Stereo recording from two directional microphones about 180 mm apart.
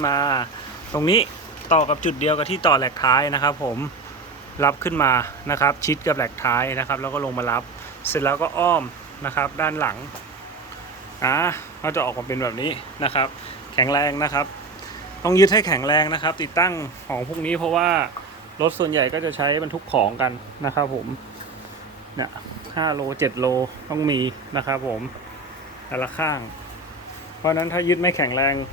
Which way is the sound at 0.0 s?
20° left (ahead or behind).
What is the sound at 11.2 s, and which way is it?
Speech, 15° left (ahead or behind).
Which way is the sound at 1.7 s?
40° left (ahead or behind).